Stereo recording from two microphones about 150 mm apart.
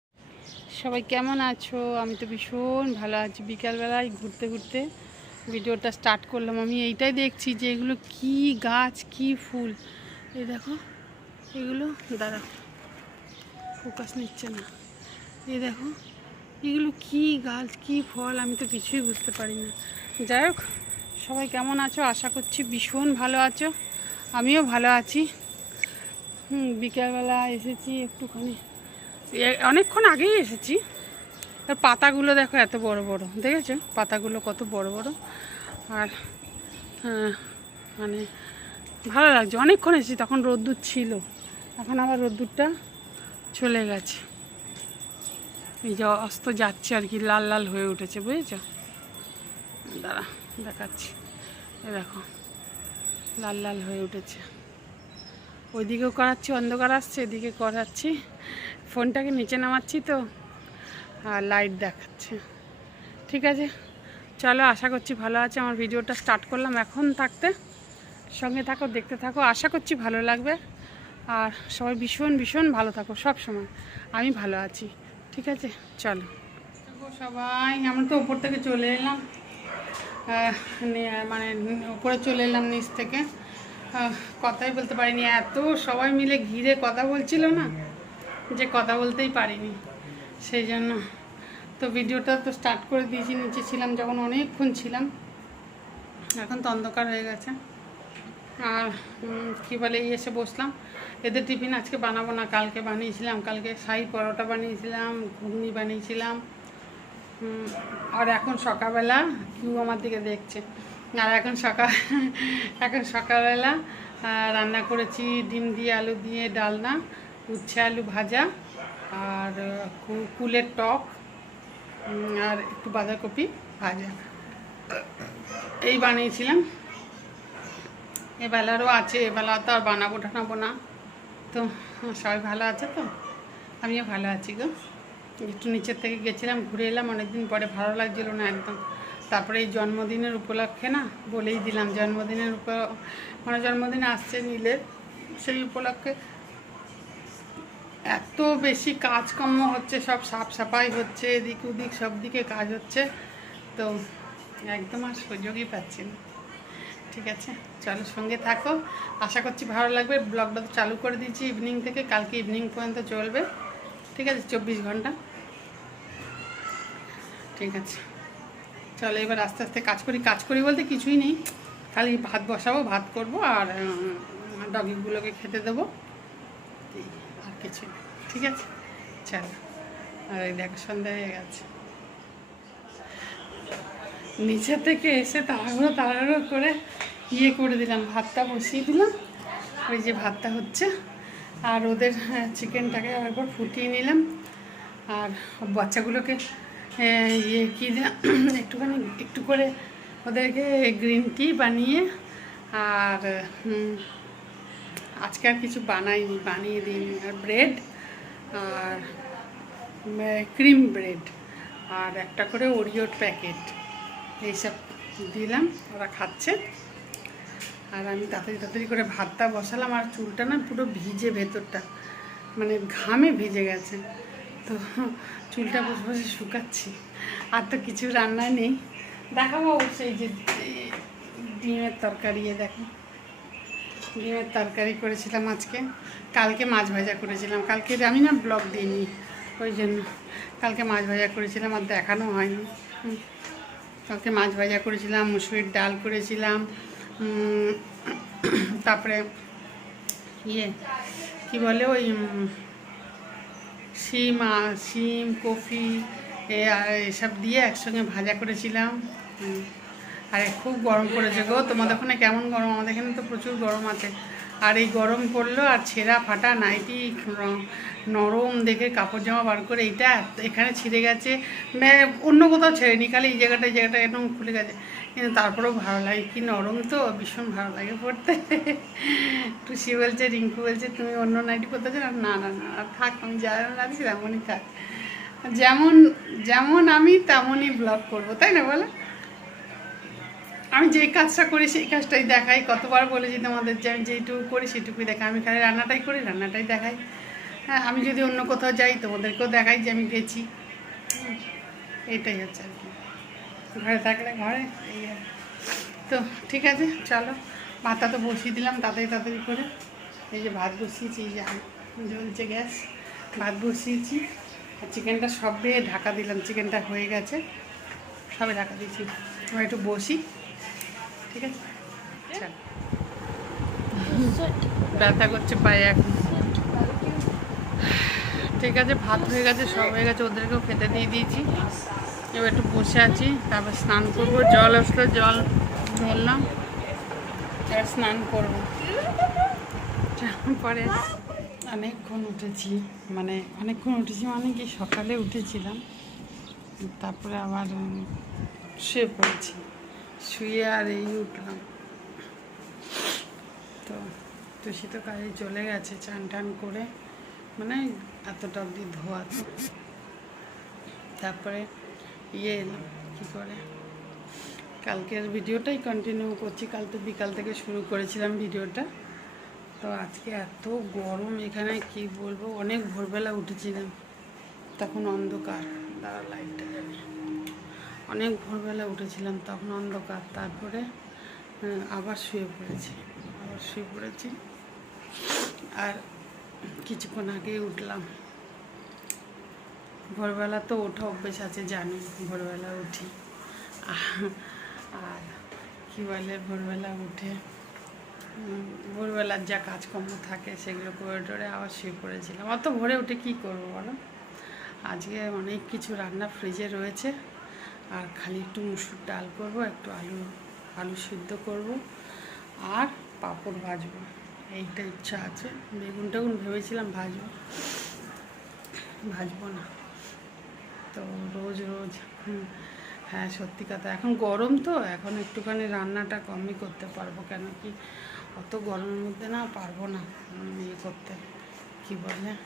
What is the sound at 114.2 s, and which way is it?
Speech, 10° left (ahead or behind).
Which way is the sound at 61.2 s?
5° right (ahead or behind).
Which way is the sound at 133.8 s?
5° left (ahead or behind).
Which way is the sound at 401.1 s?
Centre (ahead or behind).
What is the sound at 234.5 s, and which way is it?
Speech, 10° right (ahead or behind).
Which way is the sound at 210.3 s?
Centre (ahead or behind).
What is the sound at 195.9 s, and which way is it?
A woman's voice, 15° left (ahead or behind).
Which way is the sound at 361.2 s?
5° left (ahead or behind).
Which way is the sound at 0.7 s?
Centre (ahead or behind).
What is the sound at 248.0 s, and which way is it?
Speech, 10° left (ahead or behind).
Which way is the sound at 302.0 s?
Centre (ahead or behind).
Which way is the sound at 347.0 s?
Centre (ahead or behind).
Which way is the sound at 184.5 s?
5° left (ahead or behind).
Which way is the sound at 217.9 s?
Centre (ahead or behind).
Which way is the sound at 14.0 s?
Centre (ahead or behind).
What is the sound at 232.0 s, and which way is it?
A woman's voice, 25° right (ahead or behind).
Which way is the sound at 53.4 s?
5° right (ahead or behind).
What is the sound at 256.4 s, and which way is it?
Speech, 5° left (ahead or behind).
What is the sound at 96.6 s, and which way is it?
A woman's voice, 25° left (ahead or behind).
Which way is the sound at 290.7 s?
10° left (ahead or behind).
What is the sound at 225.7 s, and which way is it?
Speech, 5° left (ahead or behind).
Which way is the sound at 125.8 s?
10° left (ahead or behind).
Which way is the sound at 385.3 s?
Centre (ahead or behind).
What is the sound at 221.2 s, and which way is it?
A woman's voice, 5° left (ahead or behind).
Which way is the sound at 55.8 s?
Centre (ahead or behind).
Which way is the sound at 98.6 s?
Centre (ahead or behind).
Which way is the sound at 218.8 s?
10° left (ahead or behind).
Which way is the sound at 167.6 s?
10° left (ahead or behind).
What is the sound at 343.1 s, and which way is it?
Speech, 10° left (ahead or behind).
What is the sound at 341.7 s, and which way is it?
Speech, centre (ahead or behind).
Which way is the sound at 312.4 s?
15° right (ahead or behind).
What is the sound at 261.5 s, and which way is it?
Speech, 10° left (ahead or behind).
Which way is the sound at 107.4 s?
5° left (ahead or behind).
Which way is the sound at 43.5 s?
5° right (ahead or behind).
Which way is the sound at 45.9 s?
5° left (ahead or behind).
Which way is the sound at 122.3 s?
10° left (ahead or behind).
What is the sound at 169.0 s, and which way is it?
A woman's voice, 5° left (ahead or behind).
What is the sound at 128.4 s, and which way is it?
A man's voice, 5° left (ahead or behind).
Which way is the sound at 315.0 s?
15° right (ahead or behind).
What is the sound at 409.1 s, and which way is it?
Speech, 5° left (ahead or behind).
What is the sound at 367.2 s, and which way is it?
Speech, centre (ahead or behind).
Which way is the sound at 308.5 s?
10° right (ahead or behind).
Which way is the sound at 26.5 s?
10° right (ahead or behind).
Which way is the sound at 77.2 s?
5° left (ahead or behind).